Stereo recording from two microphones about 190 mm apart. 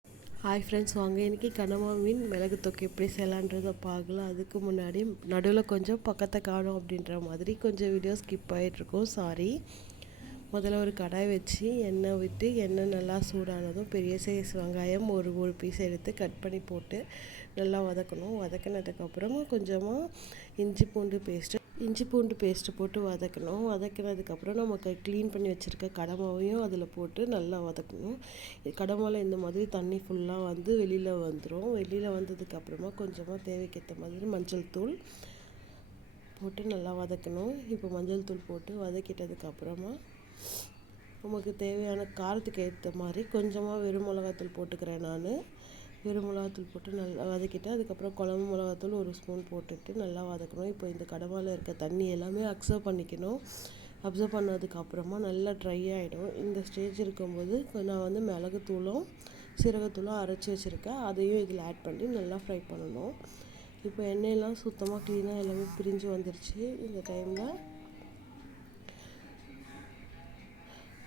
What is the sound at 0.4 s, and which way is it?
A woman's voice, 45° right (ahead or behind).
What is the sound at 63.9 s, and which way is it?
Speech, 25° right (ahead or behind).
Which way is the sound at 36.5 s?
30° right (ahead or behind).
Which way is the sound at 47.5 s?
30° right (ahead or behind).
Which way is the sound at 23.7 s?
40° right (ahead or behind).